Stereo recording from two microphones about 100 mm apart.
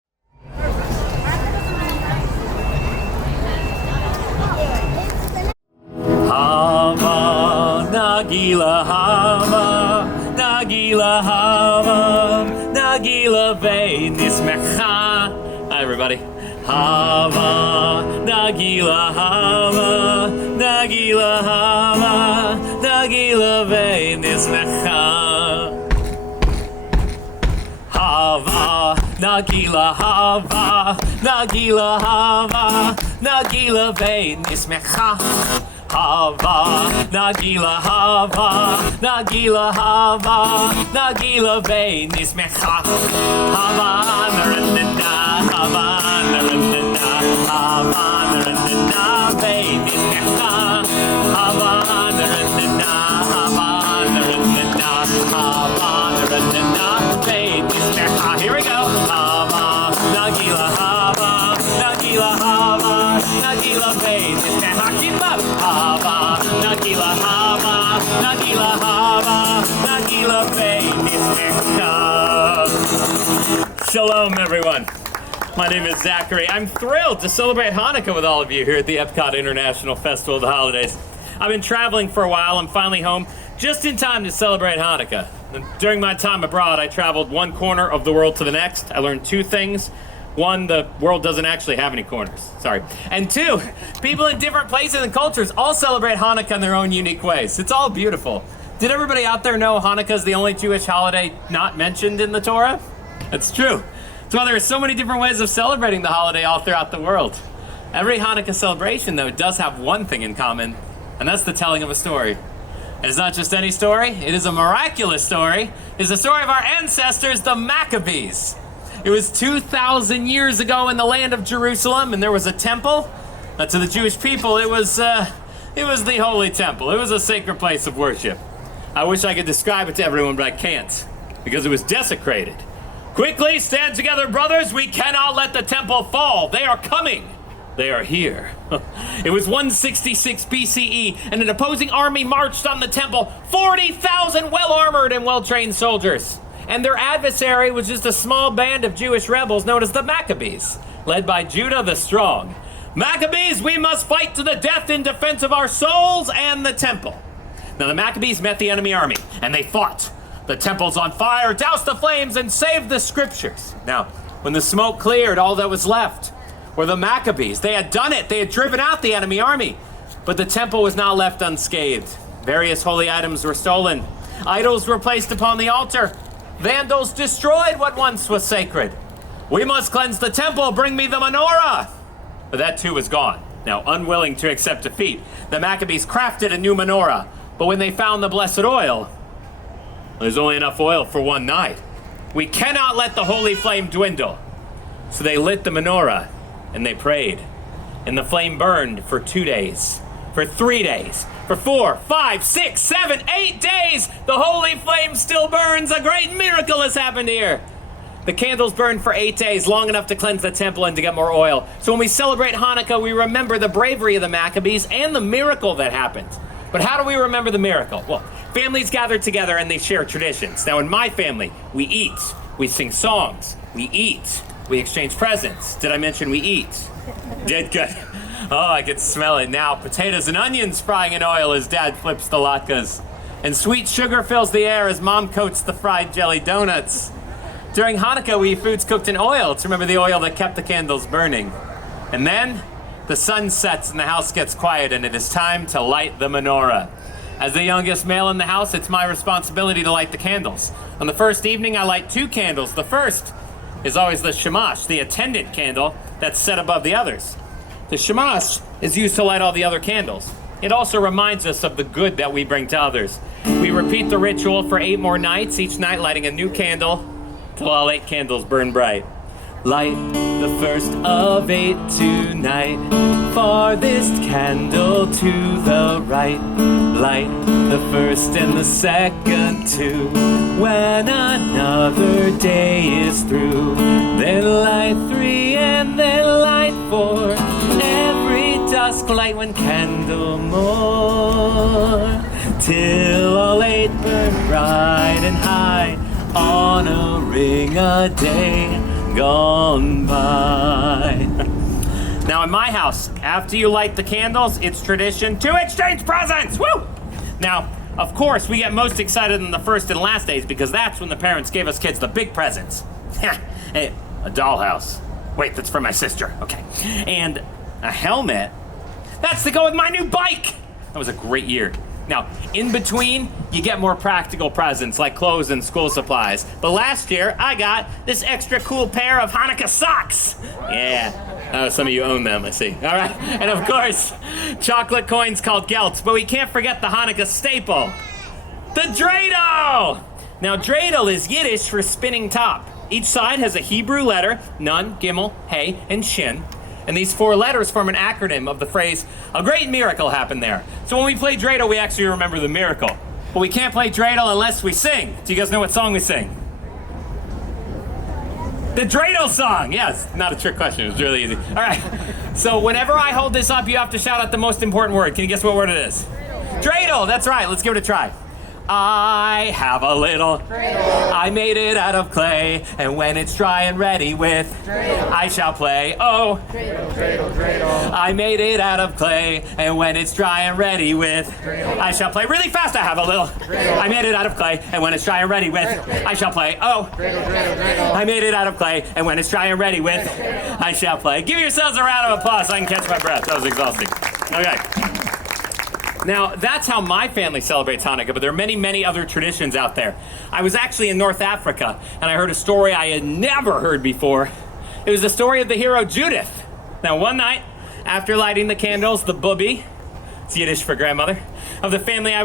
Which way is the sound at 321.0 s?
15° left (ahead or behind).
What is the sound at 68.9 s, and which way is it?
Music, 15° left (ahead or behind).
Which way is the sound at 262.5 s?
15° left (ahead or behind).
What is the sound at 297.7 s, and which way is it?
Speech, 20° left (ahead or behind).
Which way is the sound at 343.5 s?
15° left (ahead or behind).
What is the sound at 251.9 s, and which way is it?
Music, 15° left (ahead or behind).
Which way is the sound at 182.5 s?
20° left (ahead or behind).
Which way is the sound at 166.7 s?
15° left (ahead or behind).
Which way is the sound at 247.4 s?
20° left (ahead or behind).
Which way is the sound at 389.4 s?
20° left (ahead or behind).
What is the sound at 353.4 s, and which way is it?
Speech, 15° left (ahead or behind).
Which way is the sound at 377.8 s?
20° left (ahead or behind).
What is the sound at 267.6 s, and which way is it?
Music, 15° left (ahead or behind).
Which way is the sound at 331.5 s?
15° left (ahead or behind).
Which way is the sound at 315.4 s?
15° left (ahead or behind).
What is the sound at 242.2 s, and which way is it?
Speech, 15° left (ahead or behind).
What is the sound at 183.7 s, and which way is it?
A man's voice, 15° left (ahead or behind).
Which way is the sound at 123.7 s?
20° left (ahead or behind).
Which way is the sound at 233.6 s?
15° left (ahead or behind).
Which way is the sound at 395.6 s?
30° left (ahead or behind).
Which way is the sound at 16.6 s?
15° left (ahead or behind).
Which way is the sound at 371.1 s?
20° left (ahead or behind).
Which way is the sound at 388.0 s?
20° left (ahead or behind).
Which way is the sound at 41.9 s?
20° left (ahead or behind).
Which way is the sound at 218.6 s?
20° left (ahead or behind).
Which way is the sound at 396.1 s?
20° left (ahead or behind).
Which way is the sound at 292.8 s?
15° left (ahead or behind).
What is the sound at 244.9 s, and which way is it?
Speech, 20° left (ahead or behind).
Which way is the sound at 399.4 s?
20° left (ahead or behind).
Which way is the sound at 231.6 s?
15° left (ahead or behind).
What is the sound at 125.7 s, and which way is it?
A man's voice, 20° left (ahead or behind).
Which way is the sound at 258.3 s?
15° left (ahead or behind).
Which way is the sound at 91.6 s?
15° left (ahead or behind).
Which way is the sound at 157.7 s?
20° left (ahead or behind).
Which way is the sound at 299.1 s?
20° left (ahead or behind).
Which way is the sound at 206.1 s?
20° left (ahead or behind).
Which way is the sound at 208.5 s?
20° left (ahead or behind).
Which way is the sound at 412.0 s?
20° left (ahead or behind).